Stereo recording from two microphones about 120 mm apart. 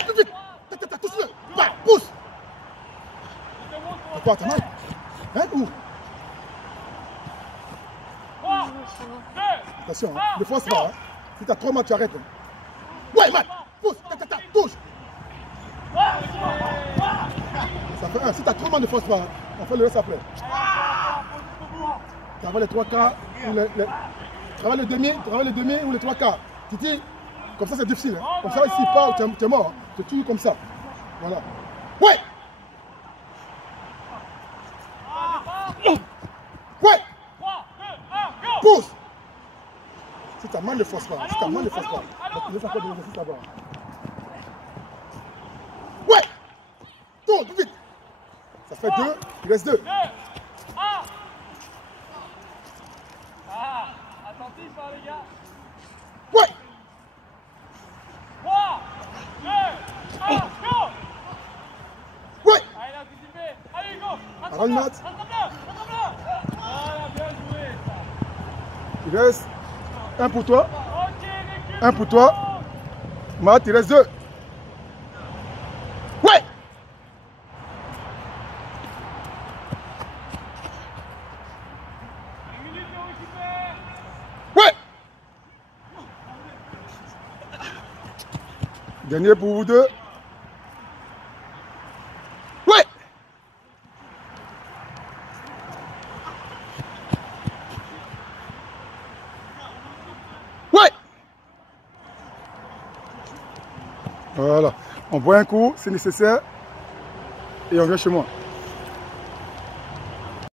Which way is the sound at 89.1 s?
Centre (ahead or behind).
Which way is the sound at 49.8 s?
10° left (ahead or behind).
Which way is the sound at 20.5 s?
35° left (ahead or behind).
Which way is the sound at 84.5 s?
Centre (ahead or behind).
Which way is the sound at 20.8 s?
20° left (ahead or behind).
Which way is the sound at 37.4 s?
10° left (ahead or behind).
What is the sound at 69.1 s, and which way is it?
Speech, 25° right (ahead or behind).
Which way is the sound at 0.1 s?
35° right (ahead or behind).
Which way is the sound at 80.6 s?
75° right (ahead or behind).